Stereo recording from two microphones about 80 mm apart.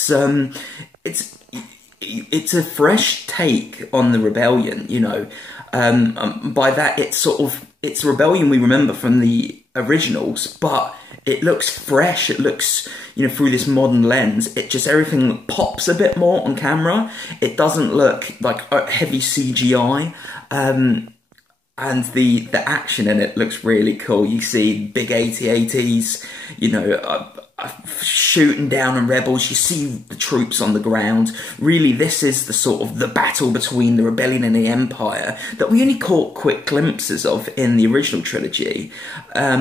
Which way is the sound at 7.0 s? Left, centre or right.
Left.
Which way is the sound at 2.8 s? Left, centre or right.
Centre.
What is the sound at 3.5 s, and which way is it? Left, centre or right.
Speech, centre.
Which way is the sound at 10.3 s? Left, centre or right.
Centre.